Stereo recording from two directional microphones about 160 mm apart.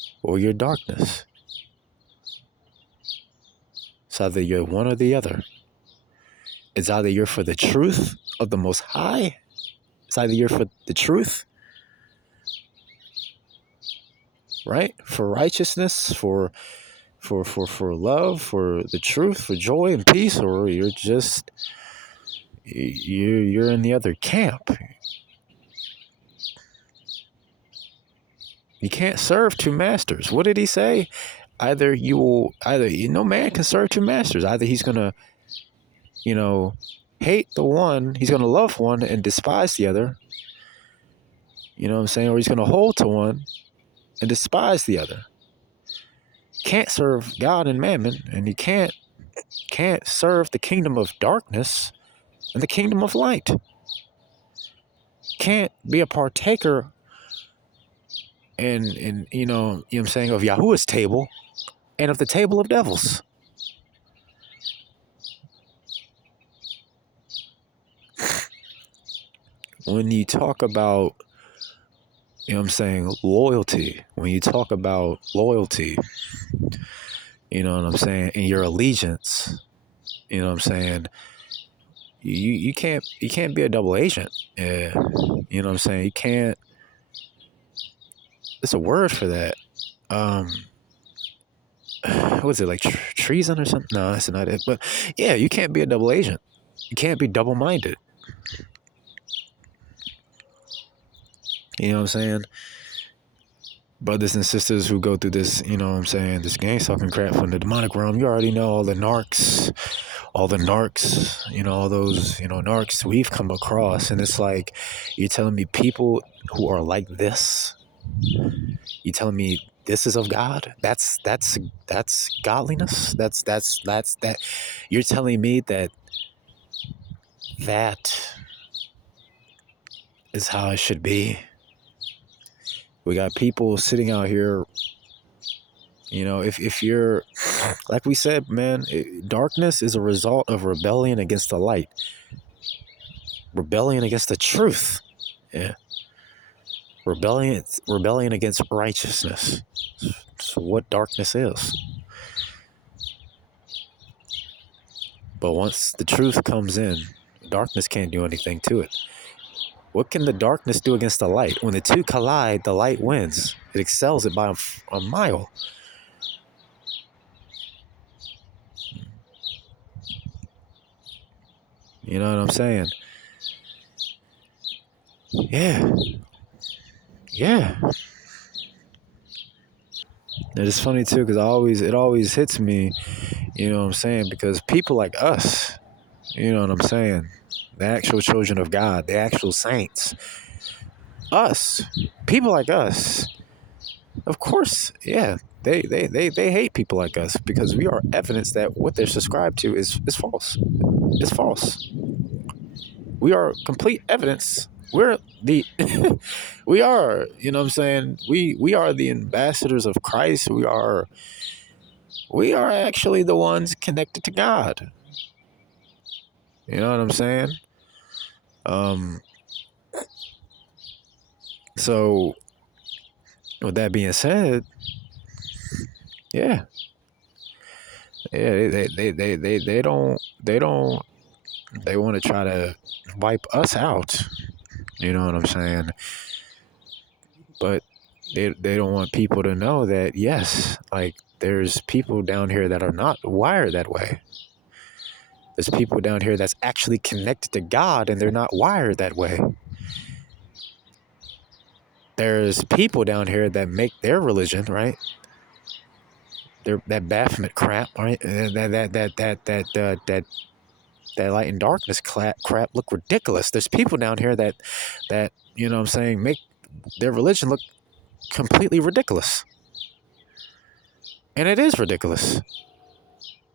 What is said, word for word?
or your darkness. It's either you're one or the other. It's either you're for the truth of the Most High. It's either you're for the truth, right? For righteousness, for for for for love, for the truth, for joy and peace, or you're just you you're in the other camp. You can't serve two masters. What did he say? Either you will, either no man can serve two masters. Either he's gonna, you know, hate the one, he's gonna love one and despise the other. You know what I'm saying? Or he's gonna hold to one and despise the other. Can't serve God and mammon, and you can't can't serve the kingdom of darkness and the kingdom of light. Can't be a partaker and and you know, you know what I'm saying, of Yahuwah's table and of the table of devils. When you talk about, you know what I'm saying, loyalty, when you talk about loyalty, you know what I'm saying, and your allegiance, you know what I'm saying, you you can't you can't be a double agent. Yeah. You know what I'm saying? You can't, there's a word for that. Um what is it, like tr- treason or something? No, that's not it. But yeah, you can't be a double agent. You can't be double-minded. You know what I'm saying? Brothers and sisters who go through this, you know what I'm saying, this gang talking crap from the demonic realm, you already know all the narcs, all the narcs, you know, all those, you know, narcs we've come across. And it's like, you're telling me people who are like this, you telling me this is of God? That's, that's, that's godliness? That's, that's, that's, that, you're telling me that, that is how it should be? We got people sitting out here, you know, if, if you're, like we said, man, it, darkness is a result of rebellion against the light. Rebellion against the truth. Yeah. Rebellion, rebellion against righteousness. That's what darkness is. But once the truth comes in, darkness can't do anything to it. What can the darkness do against the light? When the two collide, the light wins. It excels it by a, a mile. You know what I'm saying? Yeah. Yeah. And it's funny too, because I always it always hits me, you know what I'm saying? Because people like us, you know what I'm saying? The actual children of God, the actual saints, us, people like us, of course, yeah, they they they, they hate people like us because we are evidence that what they're subscribed to is, is false. It's false. We are complete evidence. We're the, we are, you know what I'm saying? We, we are the ambassadors of Christ. We are, we are actually the ones connected to God. You know what I'm saying? Um, so with that being said, yeah, yeah, they, they, they, they, they don't, they don't, they want to try to wipe us out. You know what I'm saying? But they, they don't want people to know that, yes, like there's people down here that are not wired that way. There's people down here that's actually connected to God and they're not wired that way. There's people down here that make their religion, right? They're that Baphomet crap, right? That that that that that uh, that that light and darkness crap crap look ridiculous. There's people down here that that you know what I'm saying, make their religion look completely ridiculous. And it is ridiculous.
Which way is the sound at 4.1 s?
50° right (ahead or behind).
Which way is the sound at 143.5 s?
40° right (ahead or behind).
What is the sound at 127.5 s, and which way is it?
Speech, 40° right (ahead or behind).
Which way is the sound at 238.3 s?
55° right (ahead or behind).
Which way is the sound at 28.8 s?
50° right (ahead or behind).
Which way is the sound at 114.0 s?
55° right (ahead or behind).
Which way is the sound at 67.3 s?
25° right (ahead or behind).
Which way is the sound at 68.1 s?
60° right (ahead or behind).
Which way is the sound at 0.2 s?
50° right (ahead or behind).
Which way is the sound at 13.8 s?
25° right (ahead or behind).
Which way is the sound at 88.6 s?
50° right (ahead or behind).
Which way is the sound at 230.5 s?
50° right (ahead or behind).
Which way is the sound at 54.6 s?
25° right (ahead or behind).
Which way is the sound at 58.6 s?
45° right (ahead or behind).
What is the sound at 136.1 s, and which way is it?
Speech, 45° right (ahead or behind).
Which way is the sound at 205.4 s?
45° right (ahead or behind).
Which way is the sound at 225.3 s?
65° right (ahead or behind).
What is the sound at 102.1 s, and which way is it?
Speech, 25° right (ahead or behind).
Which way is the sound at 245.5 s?
55° right (ahead or behind).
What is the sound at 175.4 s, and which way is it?
Speech, 55° right (ahead or behind).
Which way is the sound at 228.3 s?
60° right (ahead or behind).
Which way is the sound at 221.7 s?
50° right (ahead or behind).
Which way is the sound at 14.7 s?
45° right (ahead or behind).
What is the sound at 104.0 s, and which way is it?
Speech, 45° right (ahead or behind).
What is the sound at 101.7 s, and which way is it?
Speech, 45° right (ahead or behind).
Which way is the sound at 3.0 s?
30° right (ahead or behind).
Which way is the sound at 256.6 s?
50° right (ahead or behind).